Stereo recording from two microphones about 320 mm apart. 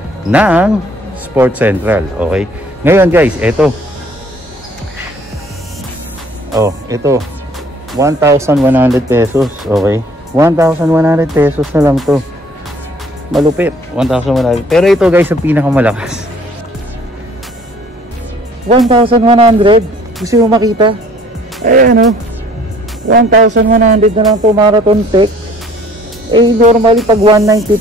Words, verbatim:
ng Sports Central. Okay? Ngayon guys, ito. Oh, ito. one thousand one hundred pesos. Okay? one thousand one hundred pesos na lang to. Malupit. one thousand one hundred. Pero ito guys, ang pinakamalakas. one thousand one hundred. Gusto mo makita? Ayan o. one thousand one hundred na lang to, Marathon Tech. Eh, normally pag one ninety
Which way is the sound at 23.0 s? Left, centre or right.
Right.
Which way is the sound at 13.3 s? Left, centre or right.
Centre.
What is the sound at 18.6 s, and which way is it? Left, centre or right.
Speech, centre.